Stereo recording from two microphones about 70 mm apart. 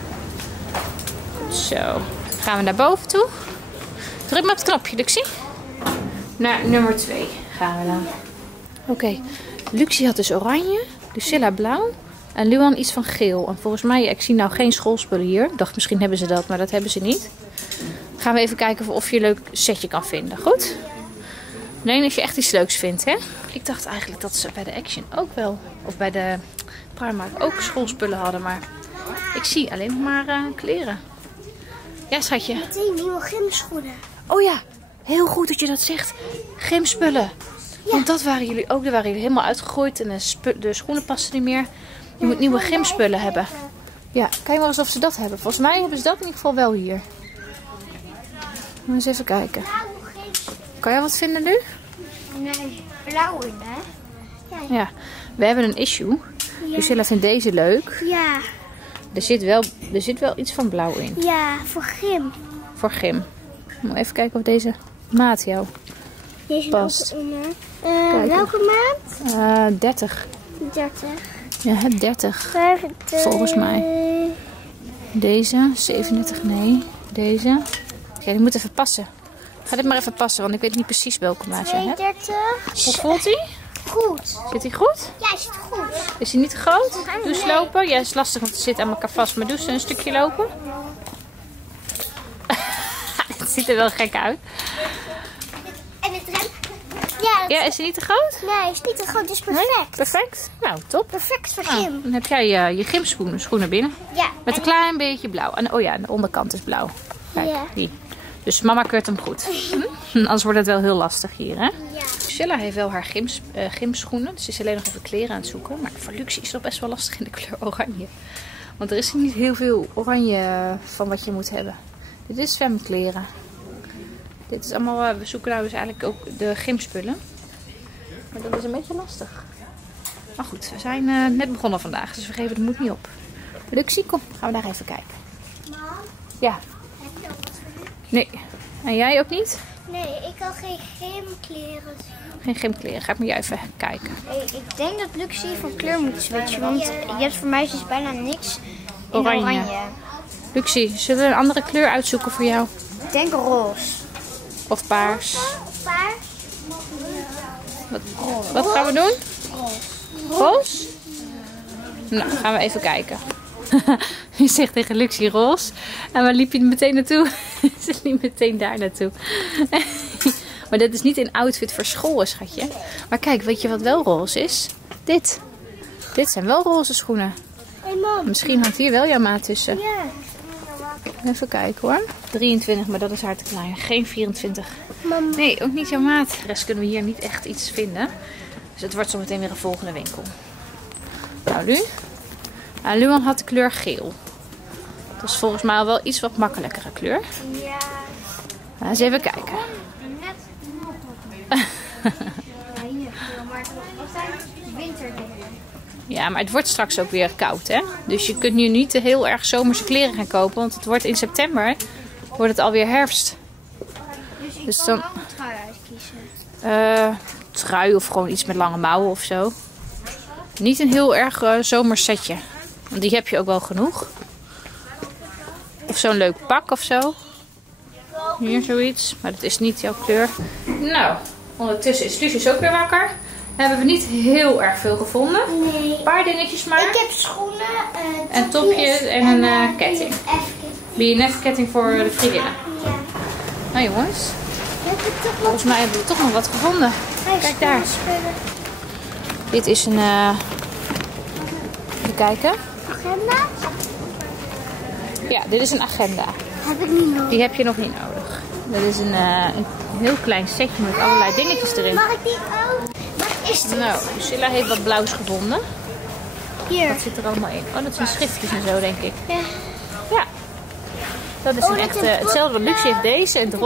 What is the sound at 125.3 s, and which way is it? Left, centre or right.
Speech, centre.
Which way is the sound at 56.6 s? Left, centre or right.
Right.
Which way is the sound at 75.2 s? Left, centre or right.
Right.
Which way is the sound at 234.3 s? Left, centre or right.
Right.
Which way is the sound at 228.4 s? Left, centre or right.
Centre.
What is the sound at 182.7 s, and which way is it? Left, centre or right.
Speech, right.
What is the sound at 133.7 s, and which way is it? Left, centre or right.
Speech, right.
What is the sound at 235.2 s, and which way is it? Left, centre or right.
Speech, right.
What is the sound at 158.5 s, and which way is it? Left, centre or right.
Speech, centre.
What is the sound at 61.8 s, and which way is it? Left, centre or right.
A child's voice, centre.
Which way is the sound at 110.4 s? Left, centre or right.
Right.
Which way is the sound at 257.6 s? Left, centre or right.
Left.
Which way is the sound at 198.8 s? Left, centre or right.
Right.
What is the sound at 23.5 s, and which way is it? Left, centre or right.
A woman's voice, centre.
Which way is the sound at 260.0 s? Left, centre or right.
Centre.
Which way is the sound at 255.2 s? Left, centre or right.
Right.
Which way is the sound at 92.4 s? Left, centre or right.
Centre.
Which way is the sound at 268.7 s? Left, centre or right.
Right.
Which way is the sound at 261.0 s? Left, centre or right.
Right.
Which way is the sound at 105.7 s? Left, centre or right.
Right.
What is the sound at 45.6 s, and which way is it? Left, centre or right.
A child's voice, right.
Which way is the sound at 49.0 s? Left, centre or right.
Right.